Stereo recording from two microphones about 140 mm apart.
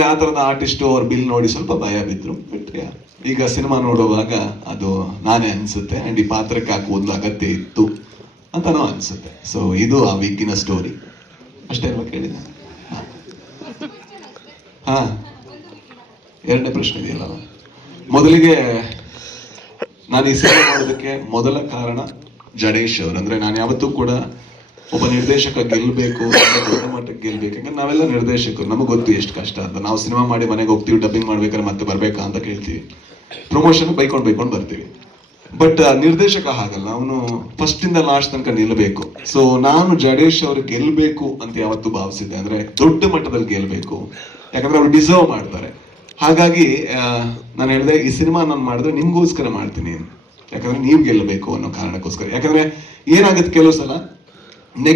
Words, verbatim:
ಆ ಥರದ ಆರ್ಟಿಸ್ಟು ಅವ್ರ ಬಿಲ್ ನೋಡಿ ಸ್ವಲ್ಪ ಭಯ ಬಿದ್ದರು. ಬಟ್ ಈಗ ಸಿನಿಮಾ ನೋಡುವಾಗ ಅದು ನಾನೇ ಅನಿಸುತ್ತೆ. ಆ್ಯಂಡ್ ಈ ಪಾತ್ರಕ್ಕೆ ಹಾಕೋ ಒಂದು ಅಗತ್ಯ ಇತ್ತು ಅಂತನೂ ಅನಿಸುತ್ತೆ. ಸೊ ಇದು ಆ ವೀಕಿನ ಸ್ಟೋರಿ ಅಷ್ಟೇ ಅಲ್ವಾ ಕೇಳಿದೆ? ಹಾಂ, ಎರಡನೇ ಪ್ರಶ್ನೆ ಇದೆಯಲ್ಲ. ಮೊದಲಿಗೆ ನಾನು ಈ ಸಿನಿಮಾ ಮಾಡೋದಕ್ಕೆ ಮೊದಲ ಕಾರಣ ಜಡೇಶ್ ಅವರು. ಅಂದರೆ ನಾನು ಯಾವತ್ತೂ ಕೂಡ ಒಬ್ಬ ನಿರ್ದೇಶಕ ಗೆಲ್ಲಬೇಕು, ದೊಡ್ಡ ಮಟ್ಟಕ್ಕೆ ಗೆಲ್ಬೇಕು. ಯಾಕಂದ್ರೆ ನಾವೆಲ್ಲ ನಿರ್ದೇಶಕರು, ನಮಗೆ ಗೊತ್ತು ಎಷ್ಟು ಕಷ್ಟ ಅಂತ. ನಾವು ಸಿನಿಮಾ ಮಾಡಿ ಮನೆಗೆ ಹೋಗ್ತೀವಿ, ಡಬ್ಬಿಂಗ್ ಮಾಡ್ಬೇಕಾದ್ರೆ ಮತ್ತೆ ಬರ್ಬೇಕಾ ಅಂತ ಕೇಳ್ತೀವಿ, ಪ್ರಮೋಷನ್ ಬೈಕೊಂಡು ಬೈಕೊಂಡು ಬರ್ತೀವಿ. ಬಟ್ ನಿರ್ದೇಶಕ ಹಾಗಲ್ಲ, ಅವನು ಫಸ್ಟ್ ಇಂದ ಲಾಸ್ಟ್ ತನಕ ನಿಲ್ಲಬೇಕು. ಸೊ ನಾನು ಜಡೇಶ್ ಅವರು ಗೆಲ್ಬೇಕು ಅಂತ ಯಾವತ್ತೂ ಭಾವಿಸಿದ್ದೆ. ಅಂದ್ರೆ ದೊಡ್ಡ ಮಟ್ಟದಲ್ಲಿ ಗೆಲ್ಬೇಕು, ಯಾಕಂದ್ರೆ ಅವ್ರು ಡಿಸರ್ವ್ ಮಾಡ್ತಾರೆ. ಹಾಗಾಗಿ ನಾನು ಹೇಳಿದೆ, ಈ ಸಿನಿಮಾ ನಾನು ಮಾಡಿದ್ರೆ ನಿಮ್ಗೋಸ್ಕರ ಮಾಡ್ತೀನಿ, ಯಾಕಂದ್ರೆ ನೀವು ಗೆಲ್ಲಬೇಕು ಅನ್ನೋ ಕಾರಣಕ್ಕೋಸ್ಕರ. ಯಾಕಂದ್ರೆ ಏನಾಗುತ್ತೆ ಕೆಲವು ಸಲ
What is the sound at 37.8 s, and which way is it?
A man's voice, 50° right (ahead or behind).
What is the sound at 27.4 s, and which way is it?
A man's voice, 40° right (ahead or behind).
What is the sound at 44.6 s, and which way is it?
A man's voice, 45° right (ahead or behind).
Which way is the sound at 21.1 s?
50° right (ahead or behind).